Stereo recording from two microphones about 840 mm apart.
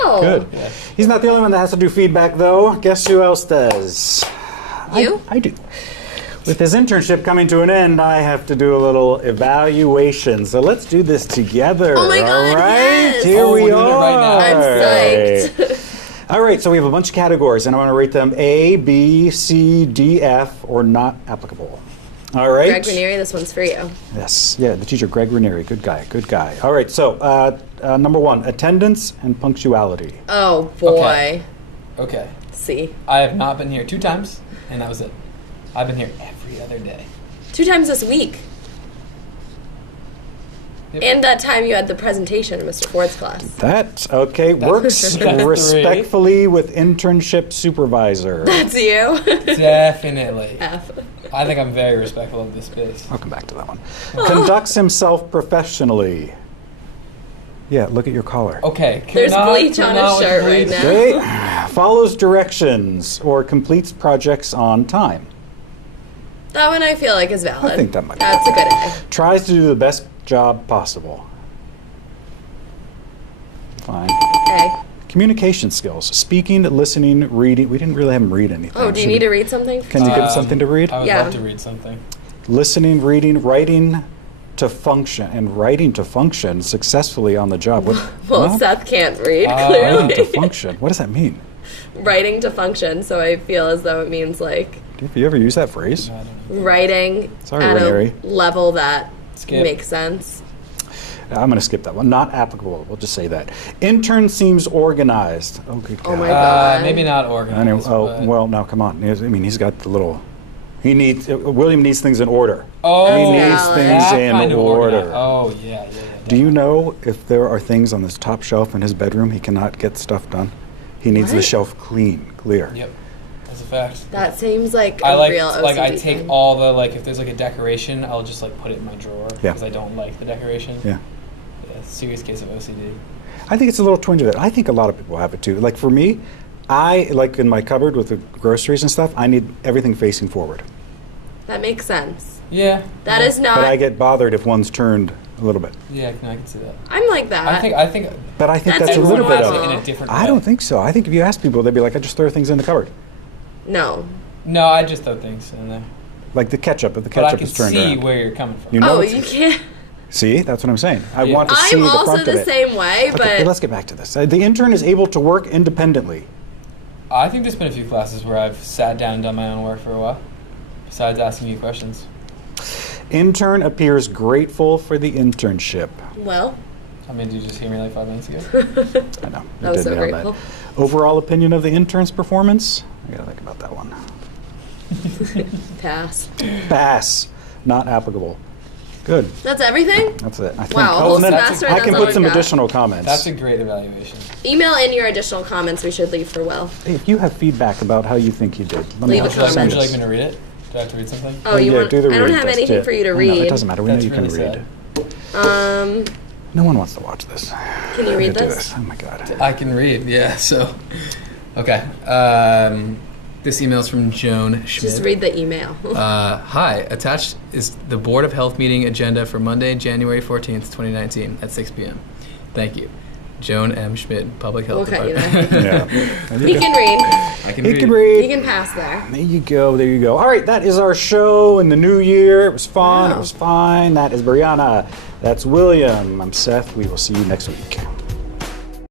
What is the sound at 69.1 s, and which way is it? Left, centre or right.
Speech, right.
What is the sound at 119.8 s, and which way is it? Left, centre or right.
A man's voice, right.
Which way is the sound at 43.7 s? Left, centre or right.
Right.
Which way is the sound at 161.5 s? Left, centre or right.
Left.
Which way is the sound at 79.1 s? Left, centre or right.
Left.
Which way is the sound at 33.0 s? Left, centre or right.
Left.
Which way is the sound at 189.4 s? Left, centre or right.
Left.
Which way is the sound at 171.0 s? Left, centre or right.
Left.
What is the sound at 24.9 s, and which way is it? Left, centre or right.
Speech, right.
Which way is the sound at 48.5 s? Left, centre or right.
Left.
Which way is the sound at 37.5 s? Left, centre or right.
Left.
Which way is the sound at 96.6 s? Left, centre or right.
Left.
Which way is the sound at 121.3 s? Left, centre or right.
Right.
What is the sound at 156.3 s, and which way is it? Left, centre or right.
Speech, right.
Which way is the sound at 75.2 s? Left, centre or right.
Right.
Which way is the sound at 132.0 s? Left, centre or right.
Left.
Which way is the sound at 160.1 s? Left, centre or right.
Right.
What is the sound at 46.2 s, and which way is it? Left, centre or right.
Speech, right.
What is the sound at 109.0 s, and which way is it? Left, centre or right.
Speech, right.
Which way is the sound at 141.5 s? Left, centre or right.
Left.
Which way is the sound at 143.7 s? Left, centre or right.
Right.